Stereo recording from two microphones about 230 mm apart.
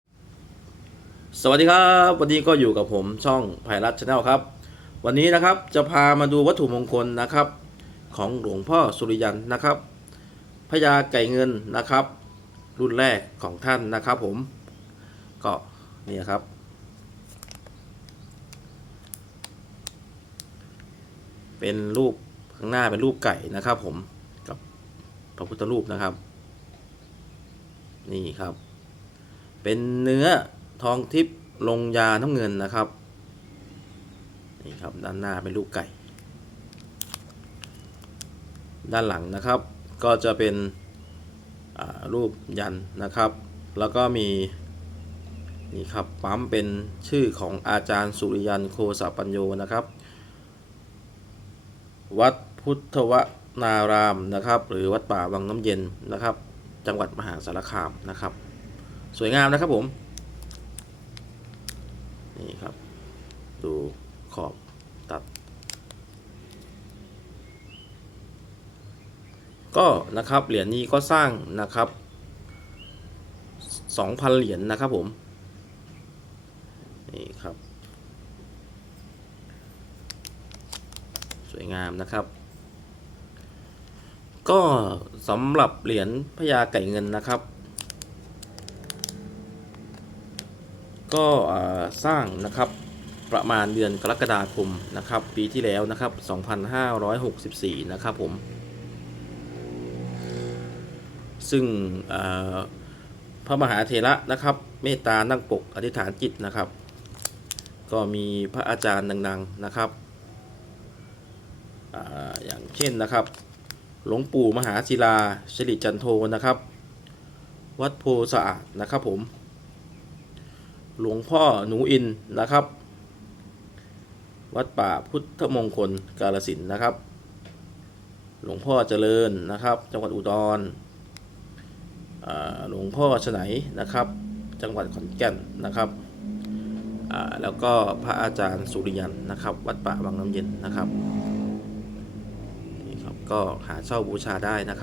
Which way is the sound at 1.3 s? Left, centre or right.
Centre.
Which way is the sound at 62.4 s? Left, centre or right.
Centre.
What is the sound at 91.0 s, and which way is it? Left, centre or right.
Speech, centre.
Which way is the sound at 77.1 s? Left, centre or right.
Centre.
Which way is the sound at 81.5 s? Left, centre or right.
Centre.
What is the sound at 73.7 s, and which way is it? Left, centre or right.
Speech, centre.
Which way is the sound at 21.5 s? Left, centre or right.
Centre.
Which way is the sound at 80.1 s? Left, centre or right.
Left.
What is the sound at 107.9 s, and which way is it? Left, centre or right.
Speech, centre.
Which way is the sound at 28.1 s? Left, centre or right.
Centre.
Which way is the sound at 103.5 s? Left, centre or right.
Centre.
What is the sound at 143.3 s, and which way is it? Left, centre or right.
Speech, centre.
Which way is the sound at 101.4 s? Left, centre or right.
Centre.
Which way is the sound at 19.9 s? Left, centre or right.
Centre.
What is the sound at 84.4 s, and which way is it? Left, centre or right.
Speech, centre.